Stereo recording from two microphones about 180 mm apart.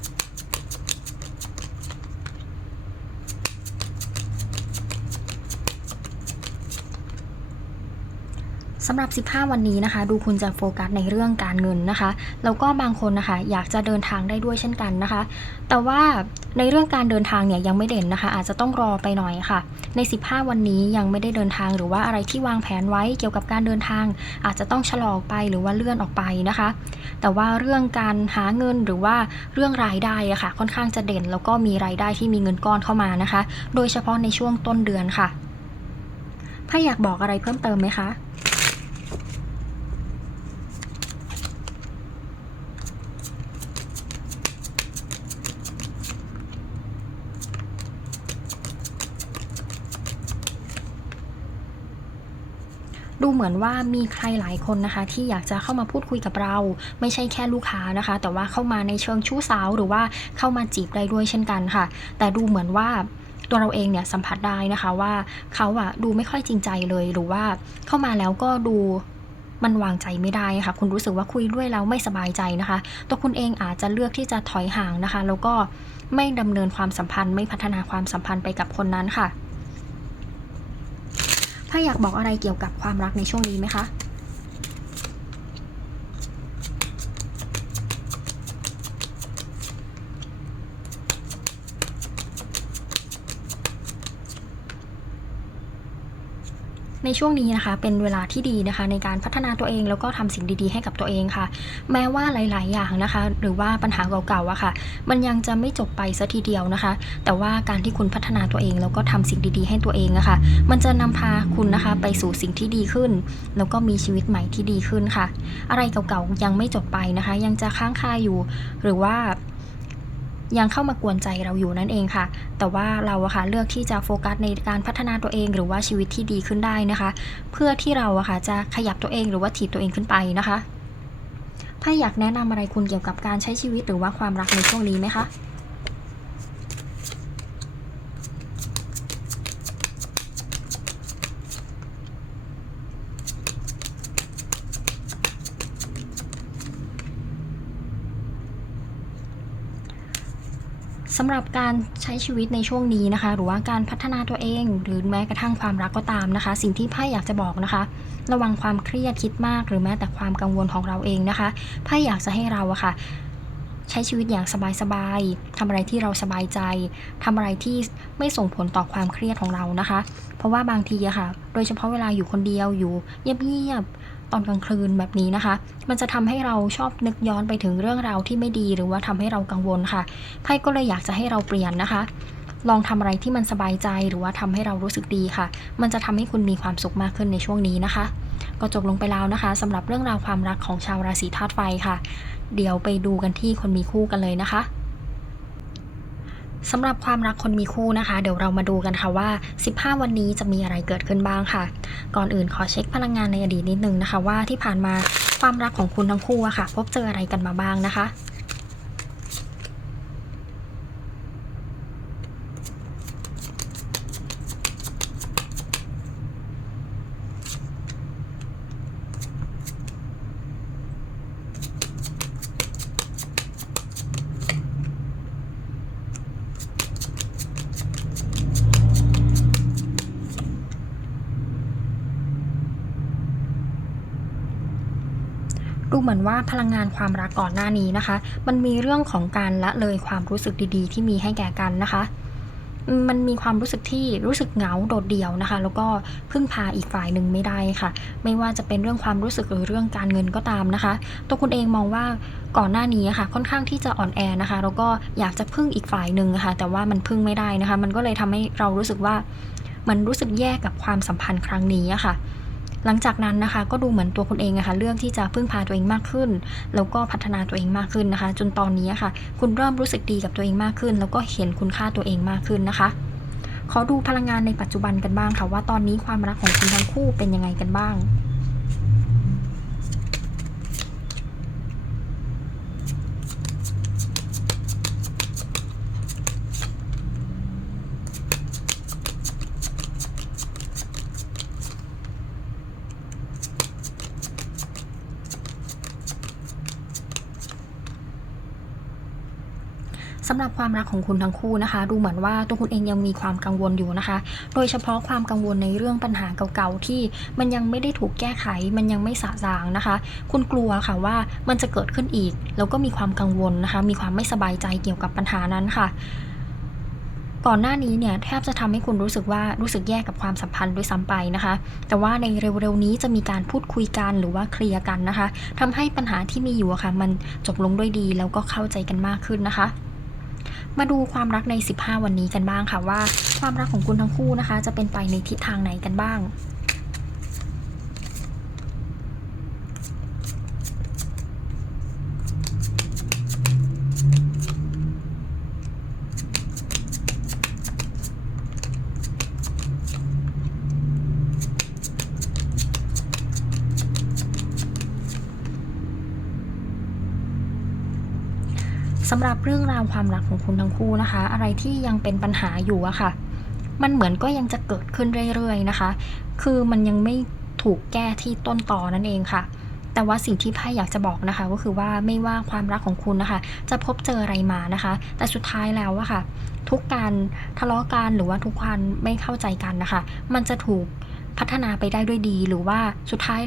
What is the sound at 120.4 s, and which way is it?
A woman's voice, centre (ahead or behind).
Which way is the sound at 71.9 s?
Centre (ahead or behind).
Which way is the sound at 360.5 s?
15° left (ahead or behind).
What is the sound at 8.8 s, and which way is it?
A woman's voice, 15° right (ahead or behind).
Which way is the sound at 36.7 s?
10° left (ahead or behind).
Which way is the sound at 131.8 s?
20° left (ahead or behind).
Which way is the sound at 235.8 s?
15° right (ahead or behind).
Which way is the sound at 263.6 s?
Centre (ahead or behind).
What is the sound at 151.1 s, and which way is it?
A woman's voice, 5° right (ahead or behind).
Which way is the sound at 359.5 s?
10° right (ahead or behind).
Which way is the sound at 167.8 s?
Centre (ahead or behind).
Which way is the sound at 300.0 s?
10° right (ahead or behind).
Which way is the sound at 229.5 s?
40° right (ahead or behind).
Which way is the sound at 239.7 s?
Centre (ahead or behind).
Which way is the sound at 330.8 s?
Centre (ahead or behind).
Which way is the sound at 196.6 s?
5° right (ahead or behind).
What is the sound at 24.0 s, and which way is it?
A woman's voice, centre (ahead or behind).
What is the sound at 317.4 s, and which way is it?
A woman's voice, centre (ahead or behind).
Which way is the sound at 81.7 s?
15° right (ahead or behind).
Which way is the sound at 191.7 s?
Centre (ahead or behind).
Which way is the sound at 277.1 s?
15° left (ahead or behind).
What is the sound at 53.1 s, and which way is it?
Speech, 15° right (ahead or behind).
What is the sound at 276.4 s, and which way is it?
A woman's voice, centre (ahead or behind).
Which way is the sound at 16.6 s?
10° right (ahead or behind).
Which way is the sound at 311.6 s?
Centre (ahead or behind).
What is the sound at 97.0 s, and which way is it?
A woman's voice, 5° right (ahead or behind).